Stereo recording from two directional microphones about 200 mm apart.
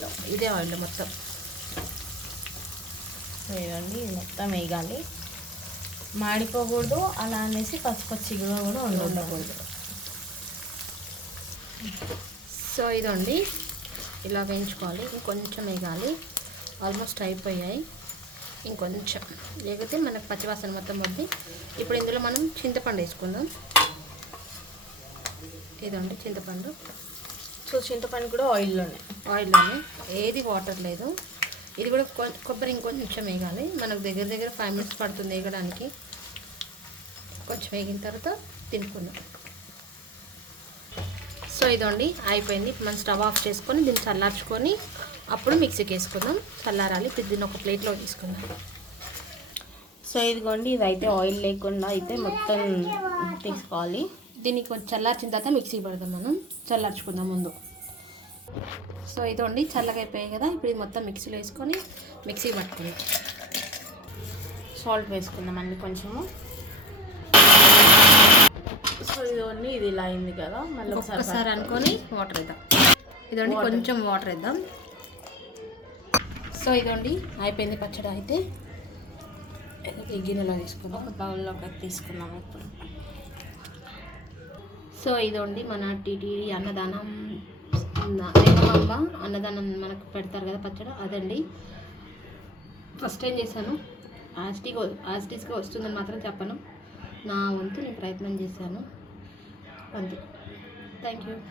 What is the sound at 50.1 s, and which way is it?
A woman's voice, 5° left (ahead or behind).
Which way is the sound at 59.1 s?
40° right (ahead or behind).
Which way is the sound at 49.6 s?
5° left (ahead or behind).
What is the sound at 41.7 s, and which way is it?
Speech, 50° right (ahead or behind).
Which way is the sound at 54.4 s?
35° right (ahead or behind).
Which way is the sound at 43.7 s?
50° right (ahead or behind).